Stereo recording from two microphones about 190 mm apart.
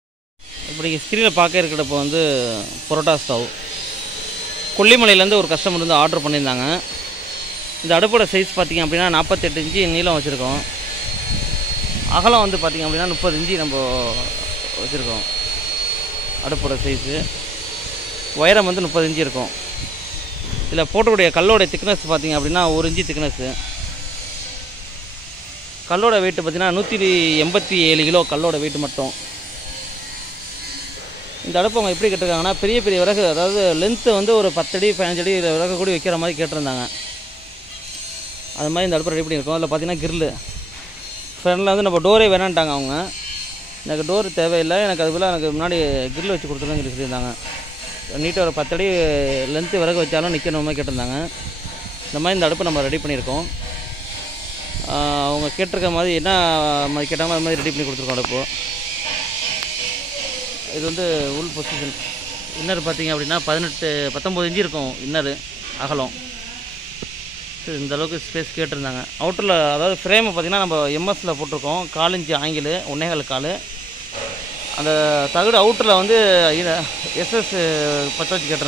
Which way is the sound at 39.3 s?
Centre (ahead or behind).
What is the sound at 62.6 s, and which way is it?
Speech, centre (ahead or behind).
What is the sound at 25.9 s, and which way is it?
Speech, centre (ahead or behind).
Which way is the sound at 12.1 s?
10° right (ahead or behind).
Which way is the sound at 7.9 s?
5° right (ahead or behind).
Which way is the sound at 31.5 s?
5° right (ahead or behind).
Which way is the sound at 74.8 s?
Centre (ahead or behind).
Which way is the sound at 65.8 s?
10° right (ahead or behind).